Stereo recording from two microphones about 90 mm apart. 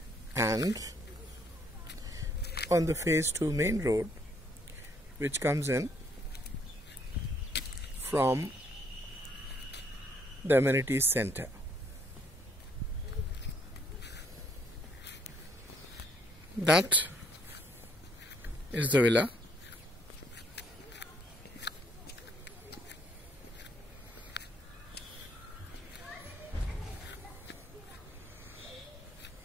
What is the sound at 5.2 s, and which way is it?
Speech, 30° right (ahead or behind).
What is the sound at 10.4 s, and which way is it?
Speech, 25° right (ahead or behind).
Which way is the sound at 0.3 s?
35° right (ahead or behind).